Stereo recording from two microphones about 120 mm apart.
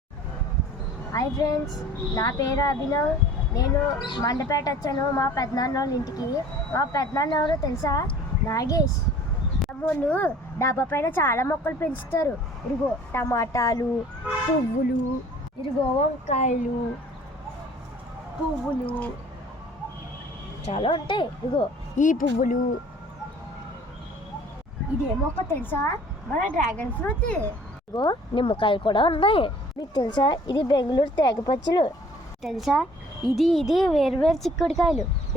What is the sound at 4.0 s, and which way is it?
A woman's voice, 35° left (ahead or behind).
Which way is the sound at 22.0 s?
90° left.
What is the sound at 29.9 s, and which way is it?
Speech, 35° left (ahead or behind).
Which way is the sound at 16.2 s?
75° left (ahead or behind).